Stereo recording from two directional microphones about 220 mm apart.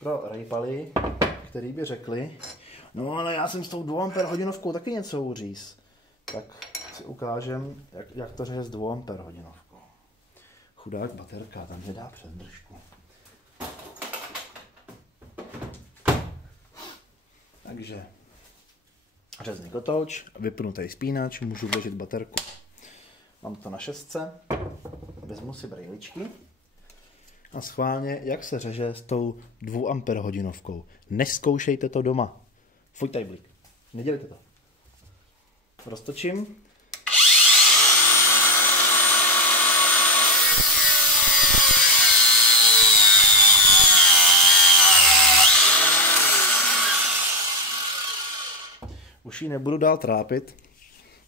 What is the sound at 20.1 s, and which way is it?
Speech, 40° left (ahead or behind).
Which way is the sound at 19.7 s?
20° left (ahead or behind).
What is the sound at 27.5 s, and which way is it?
A man's voice, 40° left (ahead or behind).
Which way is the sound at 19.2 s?
5° left (ahead or behind).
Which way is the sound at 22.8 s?
35° left (ahead or behind).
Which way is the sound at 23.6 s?
5° left (ahead or behind).